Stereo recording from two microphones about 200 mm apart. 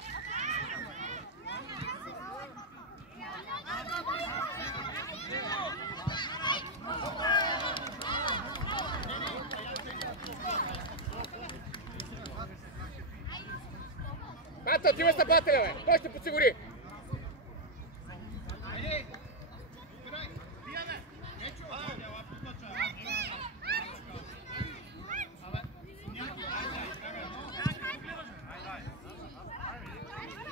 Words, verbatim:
Mato, ti questa battere, poi ti puoi sicuri.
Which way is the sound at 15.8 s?
50° left (ahead or behind).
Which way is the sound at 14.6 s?
45° left (ahead or behind).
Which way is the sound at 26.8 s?
35° left (ahead or behind).